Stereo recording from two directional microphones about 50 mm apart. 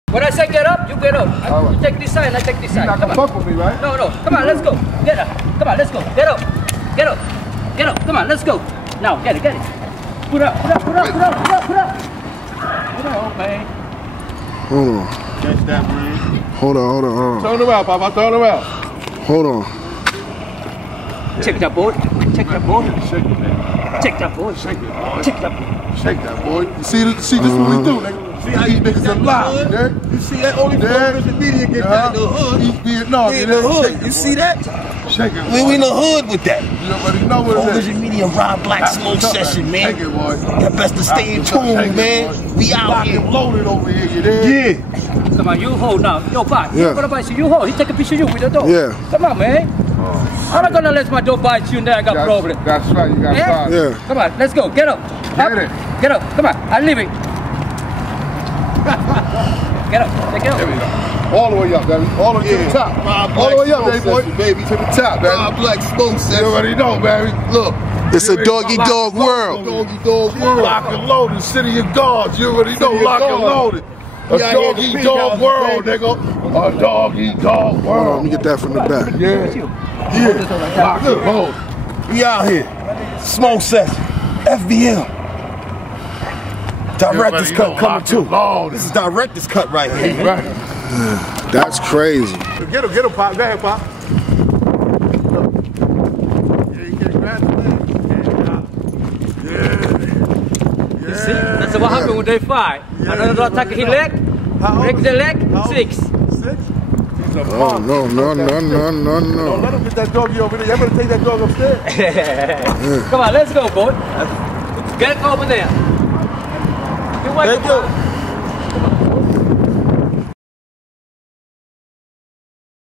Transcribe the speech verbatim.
When I say get up, you get up. I, you take this side and I take this side. You're not gonna fuck with me, right? No, no. Come on, let's go. Get up. Come on, let's go. Get up. Get up. Get up. Come on, let's go. Now, get it, get it. Put up, put up, put up, put up, put up, put up. Put up, man. Hold on. Catch that, man. Hold on, hold on, hold on. Turn around, Papa. Turn around. Hold on. Check that boy. Check that boy. Shake it, man. Check that boy. Shake it, boy. Check that boy. Shake that boy. You see, this, see this uh-huh. what we do, nigga. See how you niggas alive, nigga. You see that only the media get back in the hood. He's Vietnam, in the hood. You see that? Shake it, boy. We, we in the hood with that. You already know what it is. Vision Media Rob Black Smoke Session, man. Shake it, boy. That best to stay in tune, man. We out here. Loaded over here, you there? Yeah. Come on, you hold now. Yo, Bob. Yeah. What about you? You hold. He take a piece of you with the door. Yeah. Come on, man. Oh. I'm not gonna let my door bite you and then I got that's, problem. That's right, you got yeah? yeah. Come on, let's go. Get up. Get up. it. Get up. Come on. I'm leaving. Get up. Get up. There we go. All the way up, baby. All the way yeah. to the top. Rob All the way up, baby boy. Baby, to the top, baby. Rob Black Smoke Session. You already know, baby. Look. It's a doggy dog world. Doggy dog world. Lock and loaded. City of Guards. You already know. Lock and loaded. A doggy dog world, nigga. A doggy dog world. Let me get that from the back. Yeah. Yeah. Lock and load. We out here. Smoke Session. F B L. Director's cut coming too. This is director's cut right here. Right. That's crazy. Get him, get him, Pop. Go ahead, Pop. Yeah, you can't grab the leg. Yeah. Yeah. You see? That's what happened when they fight. Yeah. Another attack his leg. Break the leg. Six. Six? Oh, no, no, no, no, no, no. Don't let him get that doggy over there. You better take that dog upstairs. yeah. Come on, let's go, boy. Get over there. Thank you.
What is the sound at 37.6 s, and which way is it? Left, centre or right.
A man's voice, centre.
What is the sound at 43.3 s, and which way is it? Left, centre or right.
Speech, left.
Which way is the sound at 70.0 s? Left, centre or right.
Right.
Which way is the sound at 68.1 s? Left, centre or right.
Centre.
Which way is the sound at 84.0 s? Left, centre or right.
Centre.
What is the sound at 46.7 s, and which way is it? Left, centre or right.
A man's voice, centre.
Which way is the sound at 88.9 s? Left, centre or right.
Left.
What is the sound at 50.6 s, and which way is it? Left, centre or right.
A man's voice, centre.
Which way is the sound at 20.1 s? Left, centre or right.
Centre.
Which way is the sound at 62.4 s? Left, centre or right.
Centre.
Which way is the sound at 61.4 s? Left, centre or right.
Centre.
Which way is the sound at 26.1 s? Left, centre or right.
Centre.